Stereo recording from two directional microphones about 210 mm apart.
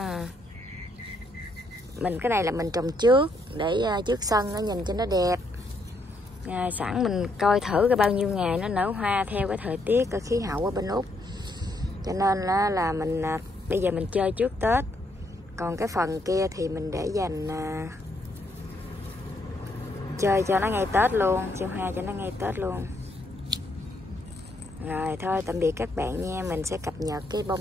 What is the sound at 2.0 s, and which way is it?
A woman's voice, 10° right (ahead or behind).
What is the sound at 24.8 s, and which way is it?
Speech, 10° right (ahead or behind).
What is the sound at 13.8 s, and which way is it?
Speech, 5° right (ahead or behind).